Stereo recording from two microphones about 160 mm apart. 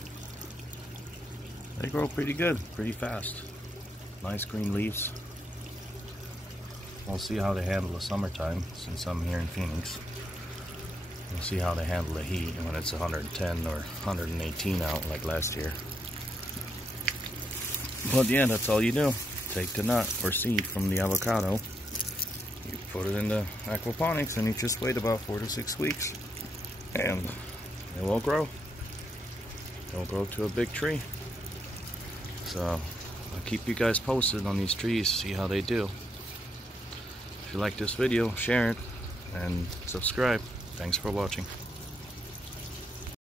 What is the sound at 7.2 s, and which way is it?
Speech, centre (ahead or behind).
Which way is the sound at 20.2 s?
10° left (ahead or behind).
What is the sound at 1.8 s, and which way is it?
Speech, 15° left (ahead or behind).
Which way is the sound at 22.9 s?
5° left (ahead or behind).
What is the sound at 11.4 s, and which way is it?
Speech, 5° left (ahead or behind).